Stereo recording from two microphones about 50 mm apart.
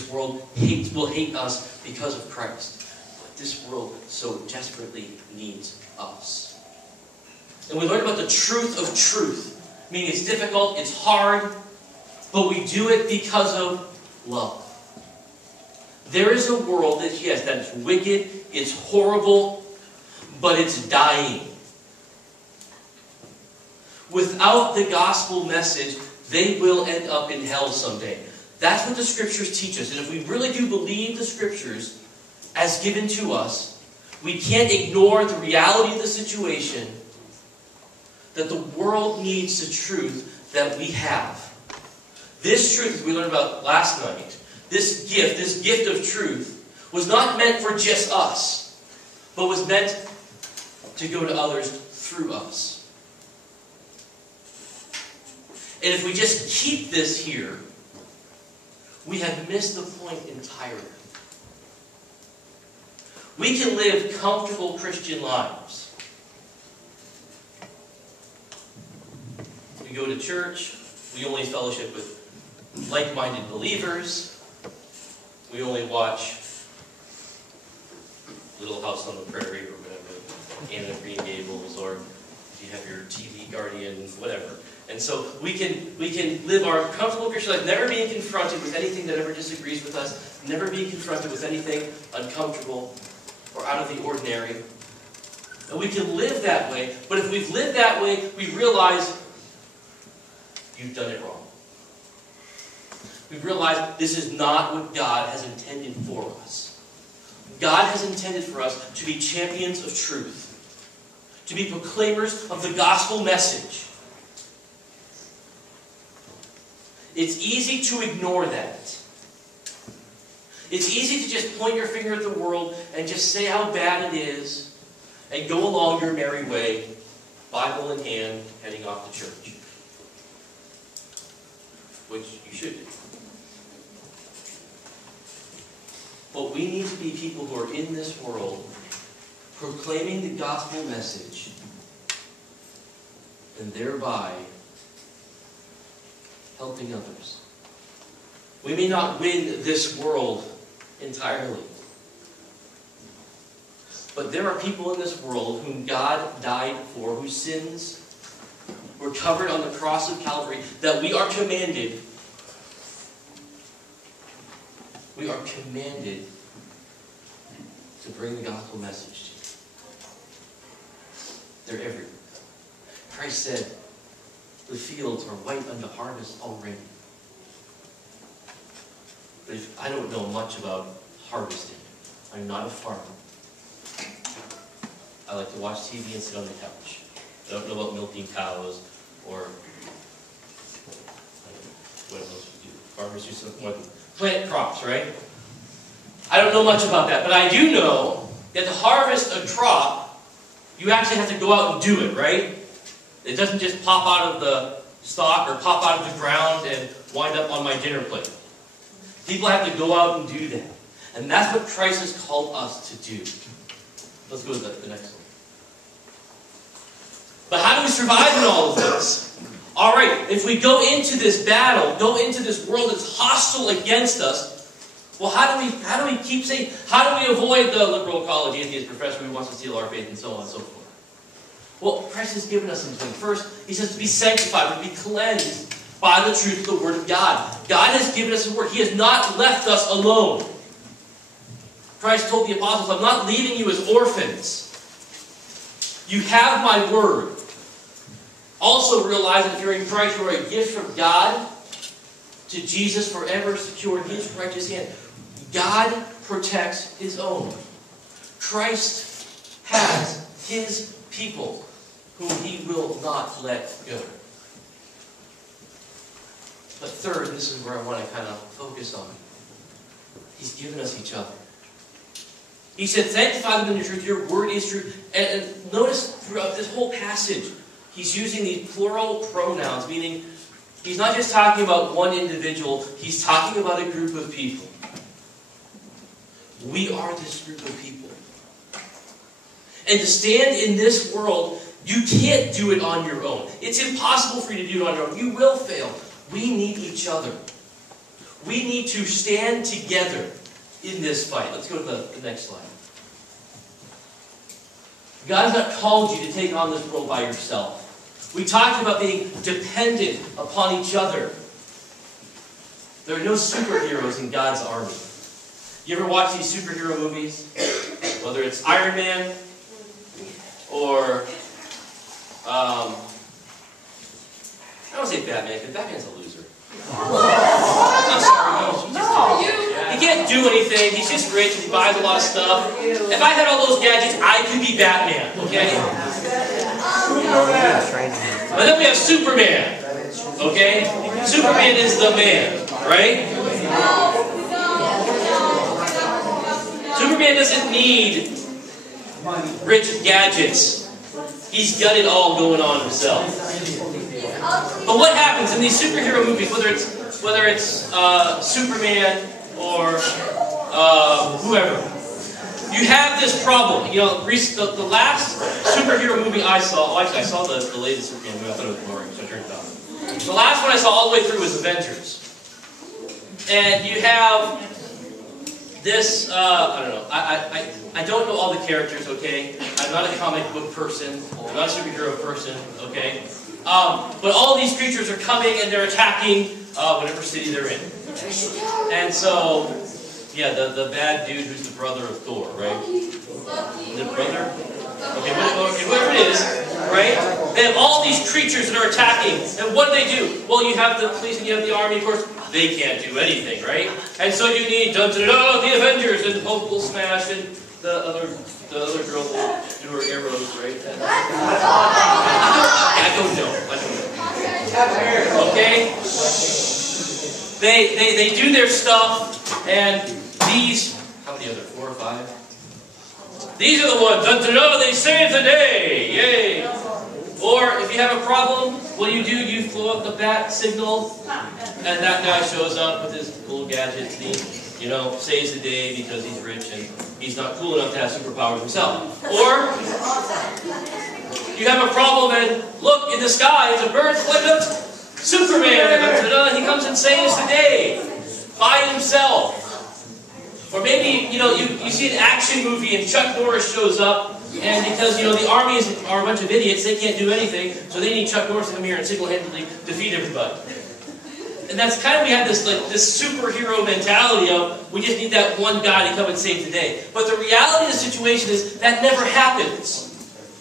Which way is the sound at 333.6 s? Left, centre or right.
Centre.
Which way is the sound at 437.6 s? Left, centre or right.
Centre.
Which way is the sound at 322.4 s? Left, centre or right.
Centre.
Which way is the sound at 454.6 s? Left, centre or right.
Centre.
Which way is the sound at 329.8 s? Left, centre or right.
Centre.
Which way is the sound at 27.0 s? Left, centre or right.
Centre.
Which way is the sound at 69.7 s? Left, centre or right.
Centre.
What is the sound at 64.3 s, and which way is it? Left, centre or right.
Speech, centre.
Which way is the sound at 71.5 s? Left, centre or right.
Centre.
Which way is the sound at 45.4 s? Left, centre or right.
Centre.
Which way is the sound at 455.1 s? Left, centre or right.
Centre.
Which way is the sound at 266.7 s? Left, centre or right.
Centre.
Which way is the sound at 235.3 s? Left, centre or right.
Centre.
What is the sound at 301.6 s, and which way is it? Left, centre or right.
A man's voice, centre.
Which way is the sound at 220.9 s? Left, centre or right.
Centre.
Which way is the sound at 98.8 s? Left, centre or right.
Centre.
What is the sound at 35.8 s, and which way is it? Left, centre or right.
A man's voice, centre.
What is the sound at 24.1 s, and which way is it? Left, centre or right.
A man's voice, centre.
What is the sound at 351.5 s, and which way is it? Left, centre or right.
A man's voice, centre.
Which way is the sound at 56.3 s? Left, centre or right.
Right.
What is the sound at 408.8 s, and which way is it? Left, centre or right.
Speech, centre.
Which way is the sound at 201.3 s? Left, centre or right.
Centre.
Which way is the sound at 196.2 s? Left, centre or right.
Centre.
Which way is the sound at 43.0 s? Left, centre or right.
Centre.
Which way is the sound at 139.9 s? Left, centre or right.
Centre.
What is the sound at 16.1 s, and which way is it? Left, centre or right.
A man's voice, centre.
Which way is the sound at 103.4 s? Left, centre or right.
Centre.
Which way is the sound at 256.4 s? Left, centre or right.
Centre.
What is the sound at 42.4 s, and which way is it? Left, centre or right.
A man's voice, right.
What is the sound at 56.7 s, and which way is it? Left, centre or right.
A man's voice, centre.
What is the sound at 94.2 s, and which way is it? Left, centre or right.
Speech, centre.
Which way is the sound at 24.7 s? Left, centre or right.
Centre.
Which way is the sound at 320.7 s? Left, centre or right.
Centre.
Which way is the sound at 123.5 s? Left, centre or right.
Centre.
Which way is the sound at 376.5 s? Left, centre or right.
Centre.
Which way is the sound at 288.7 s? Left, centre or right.
Right.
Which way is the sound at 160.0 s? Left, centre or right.
Centre.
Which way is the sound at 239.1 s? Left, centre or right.
Right.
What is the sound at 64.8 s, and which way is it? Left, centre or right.
A man's voice, centre.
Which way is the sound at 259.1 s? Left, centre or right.
Centre.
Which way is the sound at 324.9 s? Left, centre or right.
Centre.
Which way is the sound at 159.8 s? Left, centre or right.
Centre.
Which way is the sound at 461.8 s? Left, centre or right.
Centre.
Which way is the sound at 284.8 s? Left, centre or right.
Right.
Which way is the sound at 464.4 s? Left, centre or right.
Right.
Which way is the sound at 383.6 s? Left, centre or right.
Centre.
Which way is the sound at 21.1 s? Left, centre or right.
Centre.